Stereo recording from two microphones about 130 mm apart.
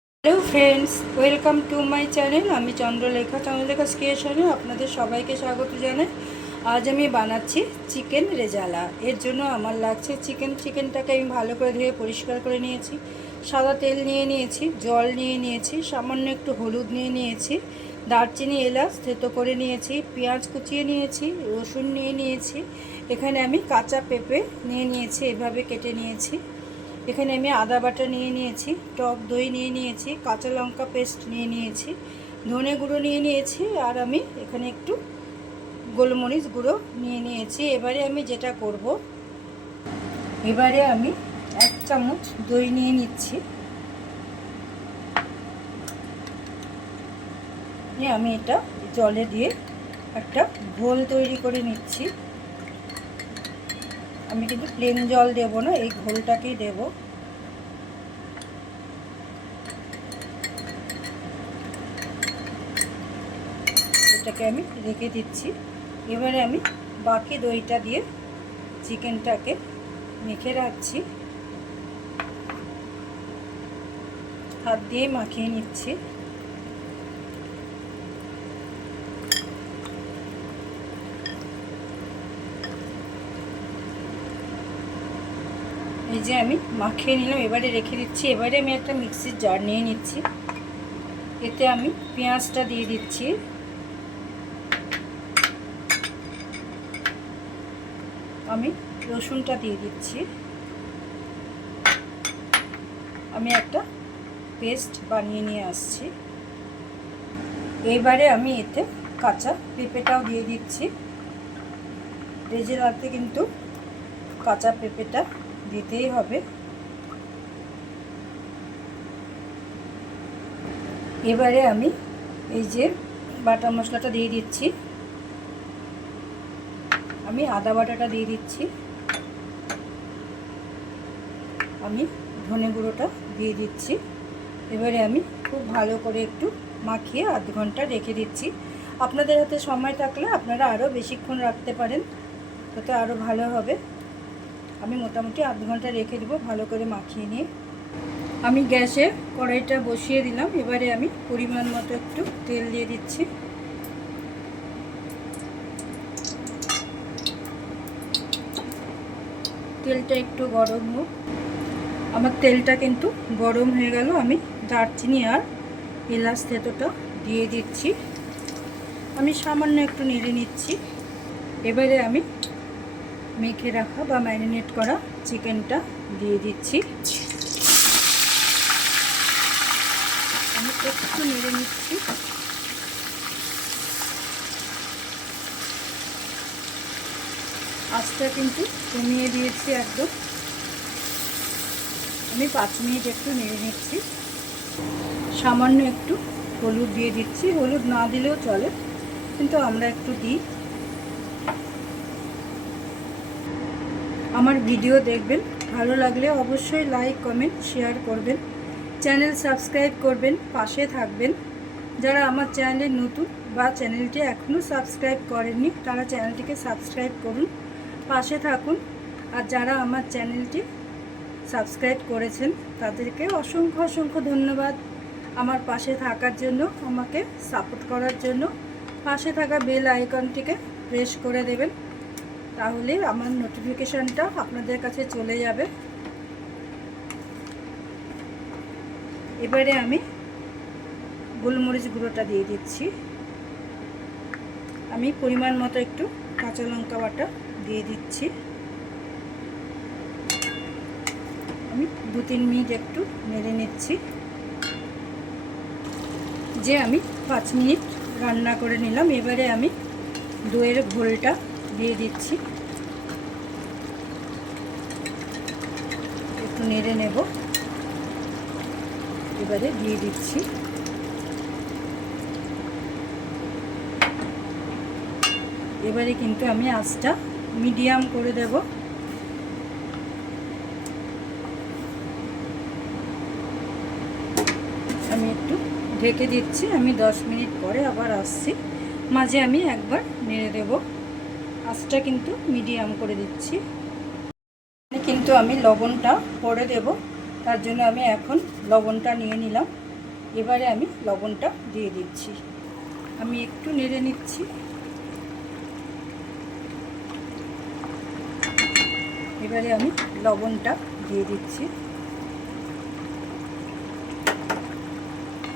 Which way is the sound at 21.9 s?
15° right (ahead or behind).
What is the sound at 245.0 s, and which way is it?
A man's voice, 10° right (ahead or behind).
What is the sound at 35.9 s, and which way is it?
A woman's voice, 5° right (ahead or behind).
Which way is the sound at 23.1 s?
20° right (ahead or behind).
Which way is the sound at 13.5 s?
5° right (ahead or behind).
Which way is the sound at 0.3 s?
5° right (ahead or behind).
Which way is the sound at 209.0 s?
20° right (ahead or behind).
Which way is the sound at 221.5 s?
10° right (ahead or behind).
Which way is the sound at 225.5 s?
20° right (ahead or behind).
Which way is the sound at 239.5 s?
15° right (ahead or behind).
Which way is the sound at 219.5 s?
15° right (ahead or behind).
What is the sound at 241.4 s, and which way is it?
A man's voice, 5° right (ahead or behind).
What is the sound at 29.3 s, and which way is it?
A woman's voice, 5° right (ahead or behind).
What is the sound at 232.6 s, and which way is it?
A man's voice, 15° right (ahead or behind).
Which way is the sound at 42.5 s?
25° right (ahead or behind).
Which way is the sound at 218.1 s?
15° right (ahead or behind).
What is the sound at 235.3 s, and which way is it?
Speech, 20° right (ahead or behind).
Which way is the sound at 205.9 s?
20° right (ahead or behind).